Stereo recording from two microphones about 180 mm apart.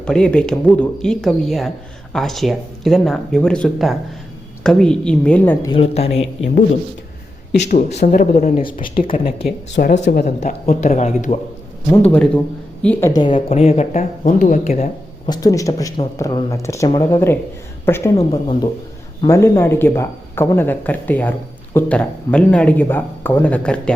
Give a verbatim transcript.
ಪಡೆಯಬೇಕೆಂಬುದು ಈ ಕವಿಯ ಆಶಯ. ಇದನ್ನು ವಿವರಿಸುತ್ತಾ ಕವಿ ಈ ಮೇಲಿನಂತೆ ಹೇಳುತ್ತಾನೆ ಎಂಬುದು ಇಷ್ಟು ಸಂದರ್ಭದೊಡನೆ ಸ್ಪಷ್ಟೀಕರಣಕ್ಕೆ ಸ್ವಾರಸ್ಯವಾದಂಥ ಉತ್ತರಗಳಾಗಿದ್ದವು. ಮುಂದುವರೆದು ಈ ಅಧ್ಯಾಯದ ಕೊನೆಯ ಘಟ್ಟ ಒಂದು ವಾಕ್ಯದ ವಸ್ತುನಿಷ್ಠ ಪ್ರಶ್ನೋತ್ತರಗಳನ್ನು ಚರ್ಚೆ ಮಾಡೋದಾದರೆ, ಪ್ರಶ್ನೆ ನಂಬರ್ ಒಂದು, ಮಲೆನಾಡಿಗೆ ಬಾ ಕವನದ ಕರ್ತೆ ಯಾರು? ಉತ್ತರ, ಮಲೆನಾಡಿಗೆ ಬಾ ಕವನದ ಕರ್ತ್ಯ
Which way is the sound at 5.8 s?
35° left (ahead or behind).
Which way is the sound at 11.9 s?
10° left (ahead or behind).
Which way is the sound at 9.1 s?
35° left (ahead or behind).